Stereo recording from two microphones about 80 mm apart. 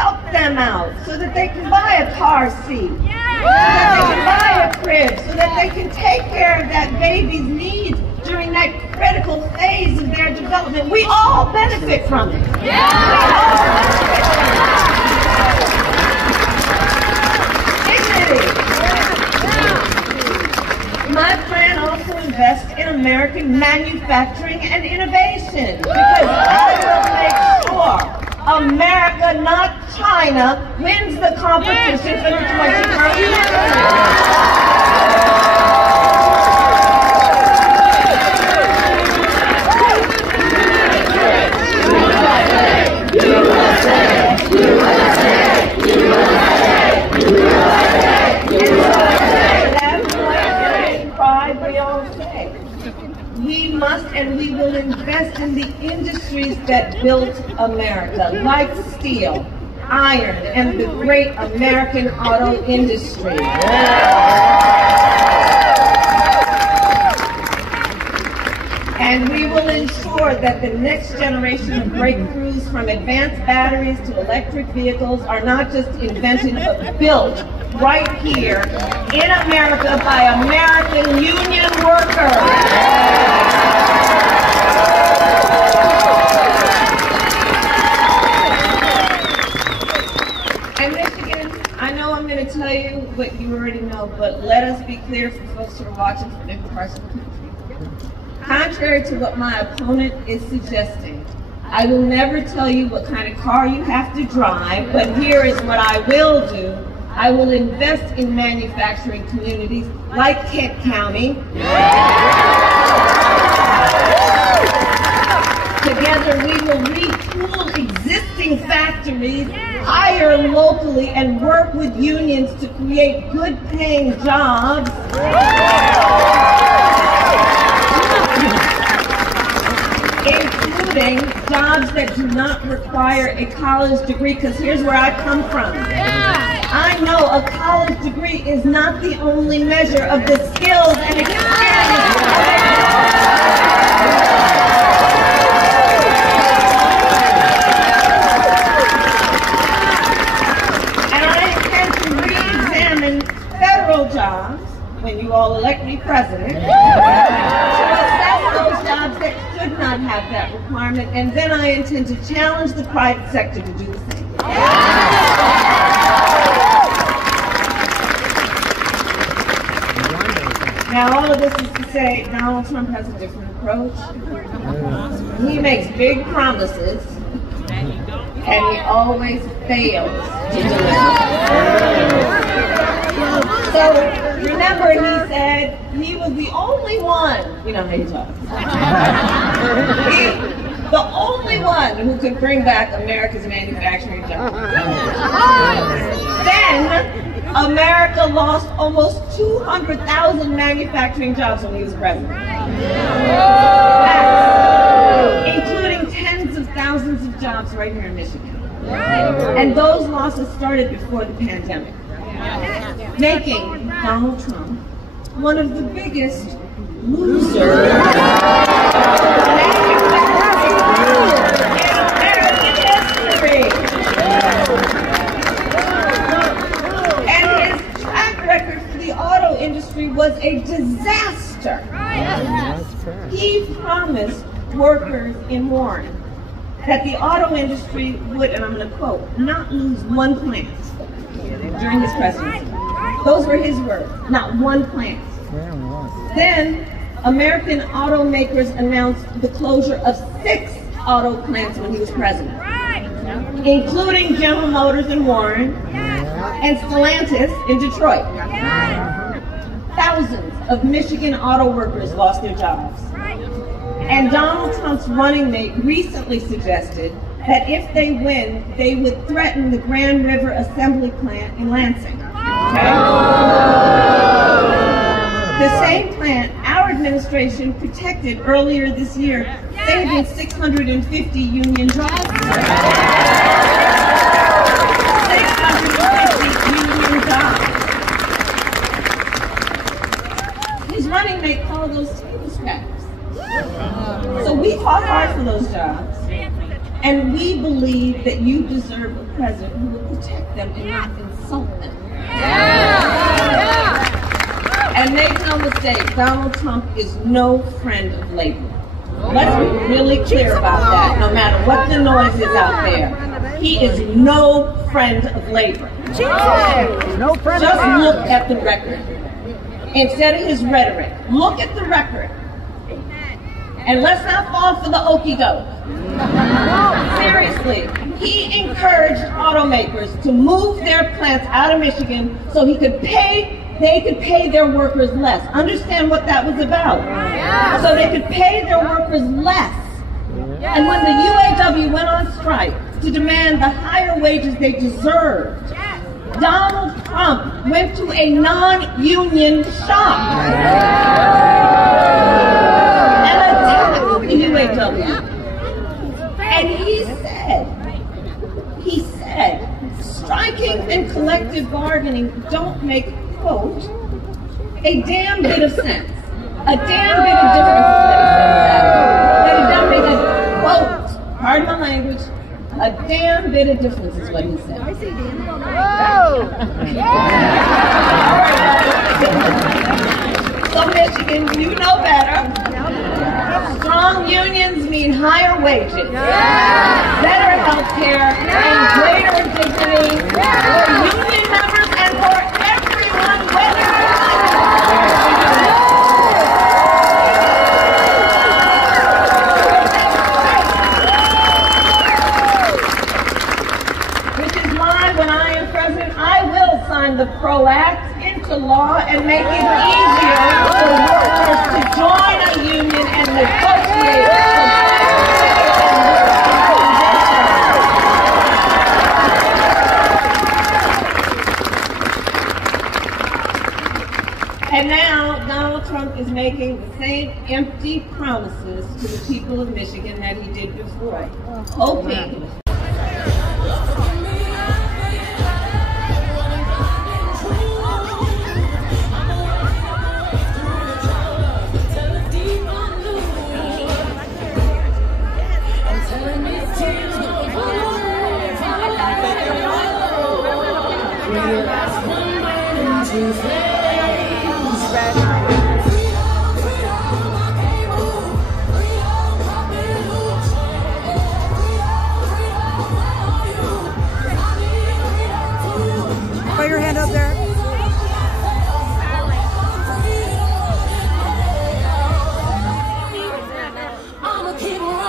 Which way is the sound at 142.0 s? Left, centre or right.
Centre.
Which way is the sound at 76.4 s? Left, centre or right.
Centre.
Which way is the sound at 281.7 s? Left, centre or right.
Centre.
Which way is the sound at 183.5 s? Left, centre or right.
Centre.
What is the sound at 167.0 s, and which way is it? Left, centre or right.
Applause, centre.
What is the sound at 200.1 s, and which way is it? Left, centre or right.
A woman's voice, right.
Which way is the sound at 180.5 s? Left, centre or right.
Centre.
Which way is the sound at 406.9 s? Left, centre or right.
Right.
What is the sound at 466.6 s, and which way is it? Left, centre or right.
Music, centre.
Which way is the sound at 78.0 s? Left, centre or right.
Centre.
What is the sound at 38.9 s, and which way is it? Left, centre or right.
Run, centre.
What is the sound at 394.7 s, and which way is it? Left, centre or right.
Crowd, centre.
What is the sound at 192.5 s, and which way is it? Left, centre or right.
A woman's voice, right.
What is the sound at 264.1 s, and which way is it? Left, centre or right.
A woman's voice, right.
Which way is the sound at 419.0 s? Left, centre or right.
Centre.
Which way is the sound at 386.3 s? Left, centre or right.
Centre.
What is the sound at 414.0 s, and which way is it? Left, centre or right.
Speech, right.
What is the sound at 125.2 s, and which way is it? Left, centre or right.
Speech, centre.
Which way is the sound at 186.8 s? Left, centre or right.
Right.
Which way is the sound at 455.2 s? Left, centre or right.
Right.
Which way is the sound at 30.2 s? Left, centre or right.
Right.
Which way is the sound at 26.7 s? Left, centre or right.
Centre.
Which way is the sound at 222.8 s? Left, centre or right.
Centre.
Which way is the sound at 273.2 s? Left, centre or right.
Right.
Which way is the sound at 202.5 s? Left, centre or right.
Centre.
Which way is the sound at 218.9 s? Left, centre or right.
Right.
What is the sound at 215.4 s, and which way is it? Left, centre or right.
A man's voice, centre.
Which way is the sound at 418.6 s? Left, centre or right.
Right.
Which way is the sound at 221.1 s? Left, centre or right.
Right.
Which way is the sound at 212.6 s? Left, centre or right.
Centre.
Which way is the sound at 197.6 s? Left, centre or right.
Right.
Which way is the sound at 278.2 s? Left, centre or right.
Right.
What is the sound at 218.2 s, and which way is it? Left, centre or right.
Run, centre.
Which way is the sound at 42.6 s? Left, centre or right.
Centre.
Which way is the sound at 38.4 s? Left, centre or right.
Centre.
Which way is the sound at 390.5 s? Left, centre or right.
Centre.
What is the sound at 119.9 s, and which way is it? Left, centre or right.
Speech, right.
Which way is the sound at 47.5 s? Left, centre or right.
Centre.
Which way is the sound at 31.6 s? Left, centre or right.
Centre.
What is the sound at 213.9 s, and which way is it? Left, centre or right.
Cat, right.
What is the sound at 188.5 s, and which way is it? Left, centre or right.
Chatter, centre.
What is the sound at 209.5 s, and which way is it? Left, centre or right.
A woman's voice, right.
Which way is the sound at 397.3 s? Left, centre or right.
Right.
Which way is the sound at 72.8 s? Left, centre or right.
Right.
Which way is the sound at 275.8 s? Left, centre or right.
Right.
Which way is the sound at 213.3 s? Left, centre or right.
Right.